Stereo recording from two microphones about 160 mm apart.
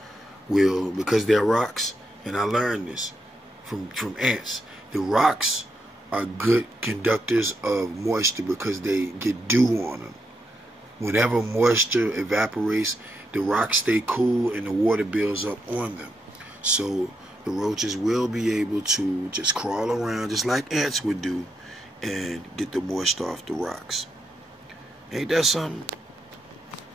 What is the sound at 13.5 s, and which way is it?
Speech, 10° right (ahead or behind).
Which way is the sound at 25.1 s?
Centre (ahead or behind).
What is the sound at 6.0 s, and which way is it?
A man's voice, 10° right (ahead or behind).